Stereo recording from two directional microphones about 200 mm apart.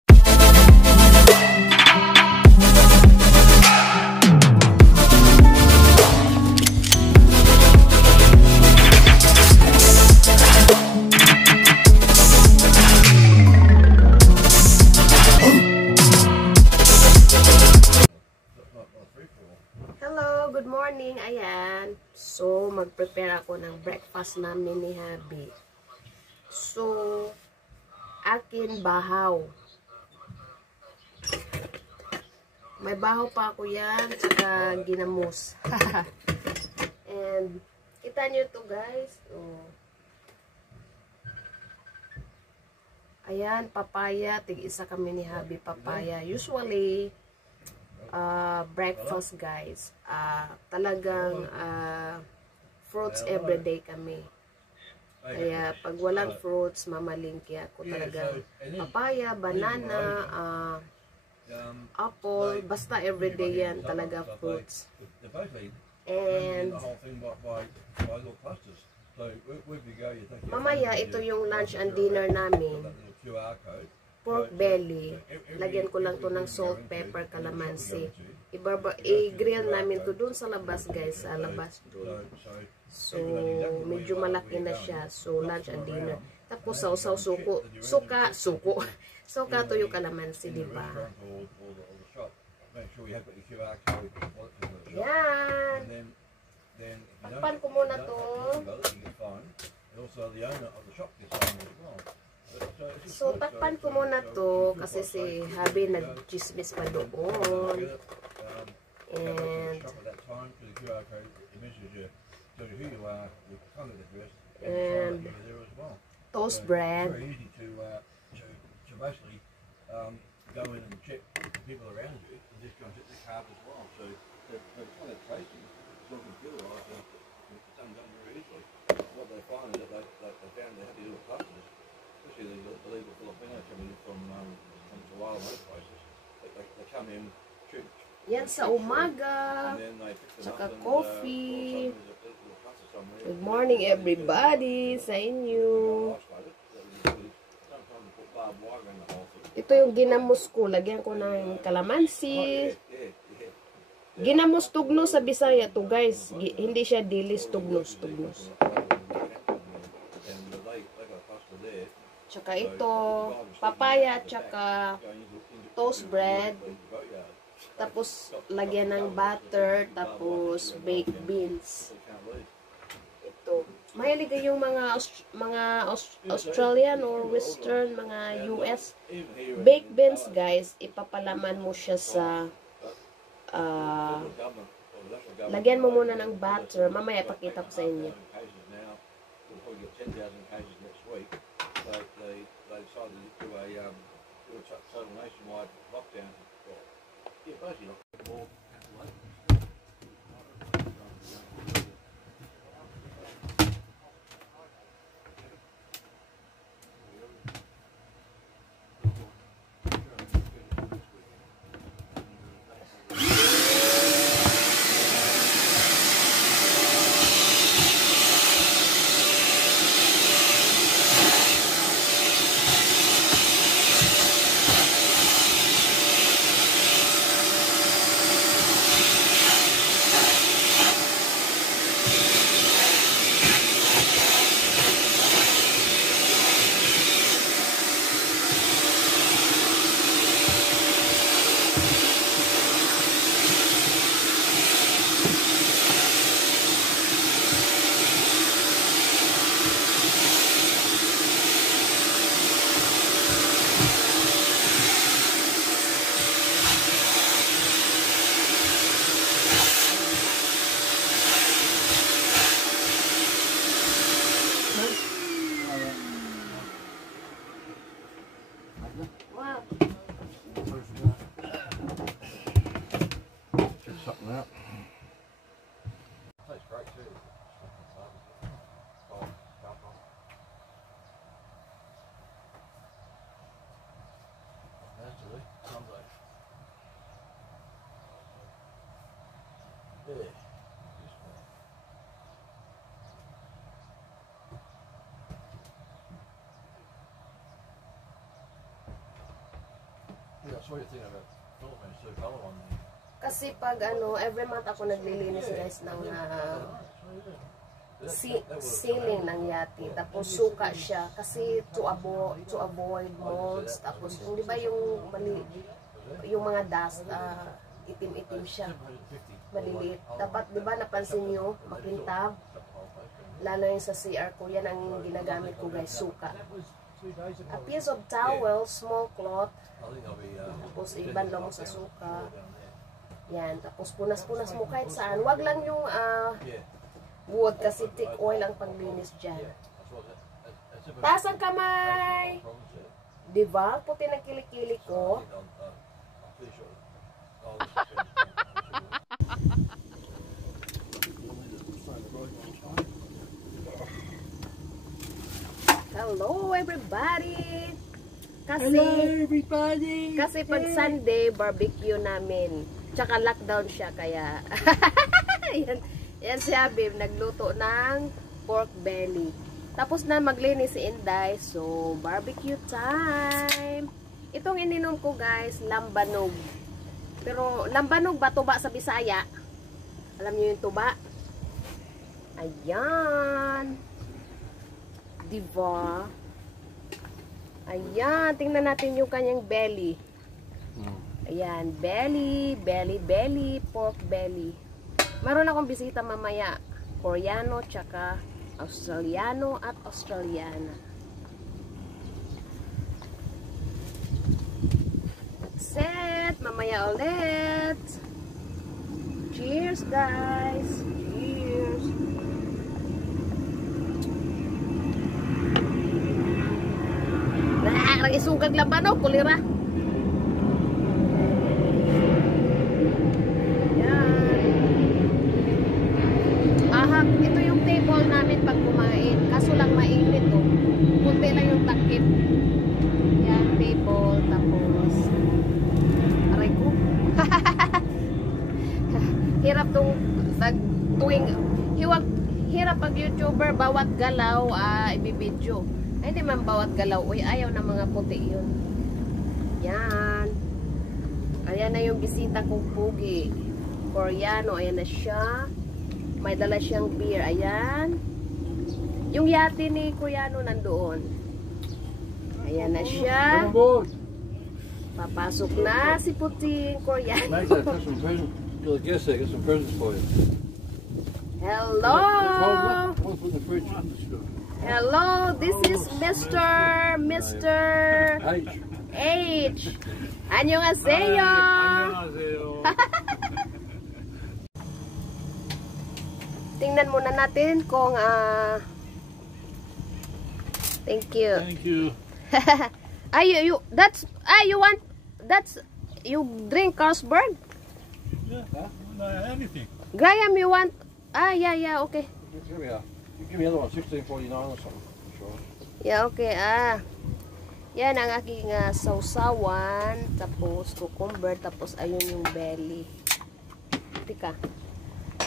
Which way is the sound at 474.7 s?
10° right (ahead or behind).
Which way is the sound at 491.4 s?
20° right (ahead or behind).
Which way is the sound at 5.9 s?
Centre (ahead or behind).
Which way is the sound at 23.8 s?
10° right (ahead or behind).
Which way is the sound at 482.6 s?
10° right (ahead or behind).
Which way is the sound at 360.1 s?
10° right (ahead or behind).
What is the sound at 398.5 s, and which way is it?
Female singing, 5° right (ahead or behind).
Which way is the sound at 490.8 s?
5° left (ahead or behind).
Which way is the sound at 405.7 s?
5° right (ahead or behind).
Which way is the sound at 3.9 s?
Centre (ahead or behind).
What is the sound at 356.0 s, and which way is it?
Speech, 5° right (ahead or behind).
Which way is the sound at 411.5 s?
5° right (ahead or behind).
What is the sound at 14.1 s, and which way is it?
Music, centre (ahead or behind).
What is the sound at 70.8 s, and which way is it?
Speech, 15° right (ahead or behind).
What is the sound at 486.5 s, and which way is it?
Speech, centre (ahead or behind).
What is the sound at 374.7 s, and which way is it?
Speech, 10° right (ahead or behind).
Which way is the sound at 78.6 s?
10° right (ahead or behind).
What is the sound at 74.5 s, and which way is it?
Speech, 10° right (ahead or behind).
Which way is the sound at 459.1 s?
5° right (ahead or behind).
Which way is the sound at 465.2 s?
10° right (ahead or behind).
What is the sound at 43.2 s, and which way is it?
A woman's voice, 10° right (ahead or behind).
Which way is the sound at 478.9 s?
5° right (ahead or behind).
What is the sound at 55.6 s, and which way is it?
Speech, 5° right (ahead or behind).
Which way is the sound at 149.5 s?
10° right (ahead or behind).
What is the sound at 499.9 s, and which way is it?
Speech, 5° right (ahead or behind).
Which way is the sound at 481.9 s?
15° left (ahead or behind).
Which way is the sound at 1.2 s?
Centre (ahead or behind).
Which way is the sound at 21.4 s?
10° right (ahead or behind).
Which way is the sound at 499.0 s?
40° right (ahead or behind).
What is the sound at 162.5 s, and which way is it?
Speech, centre (ahead or behind).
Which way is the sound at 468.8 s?
30° right (ahead or behind).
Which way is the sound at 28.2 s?
10° right (ahead or behind).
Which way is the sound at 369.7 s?
5° right (ahead or behind).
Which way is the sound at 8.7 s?
Centre (ahead or behind).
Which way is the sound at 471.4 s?
10° right (ahead or behind).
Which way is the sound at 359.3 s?
5° left (ahead or behind).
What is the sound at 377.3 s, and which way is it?
Speech, 5° right (ahead or behind).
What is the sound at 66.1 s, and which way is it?
Speech, 10° right (ahead or behind).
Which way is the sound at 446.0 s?
Centre (ahead or behind).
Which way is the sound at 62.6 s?
5° right (ahead or behind).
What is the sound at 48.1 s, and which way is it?
A woman's voice, 10° right (ahead or behind).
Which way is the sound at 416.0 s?
5° right (ahead or behind).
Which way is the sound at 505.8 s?
Centre (ahead or behind).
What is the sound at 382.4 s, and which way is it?
Speech, centre (ahead or behind).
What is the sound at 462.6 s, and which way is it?
Speech, 5° right (ahead or behind).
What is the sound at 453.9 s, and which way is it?
Speech, 5° right (ahead or behind).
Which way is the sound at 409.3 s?
5° right (ahead or behind).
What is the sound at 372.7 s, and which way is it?
Speech, 10° right (ahead or behind).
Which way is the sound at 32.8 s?
15° right (ahead or behind).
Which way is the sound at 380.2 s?
5° right (ahead or behind).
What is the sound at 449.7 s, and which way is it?
Speech, 5° right (ahead or behind).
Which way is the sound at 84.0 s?
10° right (ahead or behind).